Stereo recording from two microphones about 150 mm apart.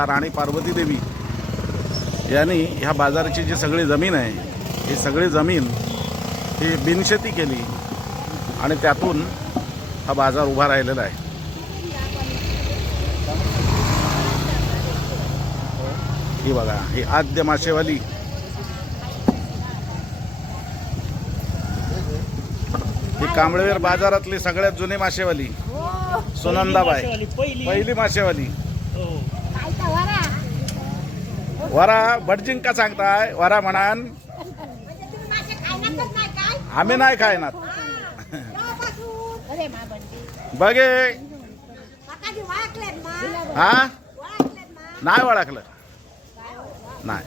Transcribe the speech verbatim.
राणी पार्वती देवी यांनी ह्या बाजाराची जी सगळी जमीन आहे ही सगळी जमीन ही बिनशेती केली आणि त्यातून हा बाजार उभा राहिलेला आहे। ही बघा, ही आद्य मासेवाली ही कांबळेर बाजारातली सगळ्यात जुनी मासेवाली सुनंदाबाई, पहिली मासेवाली। वरा भटजिंग का सांगताय? वरा म्हणान आम्ही नाही खायनात बघे हा नाही ओळखलं नाही।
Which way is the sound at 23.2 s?
10° left (ahead or behind).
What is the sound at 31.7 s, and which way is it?
Speech, 10° left (ahead or behind).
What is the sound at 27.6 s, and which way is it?
Speech, 15° left (ahead or behind).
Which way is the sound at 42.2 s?
Centre (ahead or behind).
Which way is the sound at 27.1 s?
45° left (ahead or behind).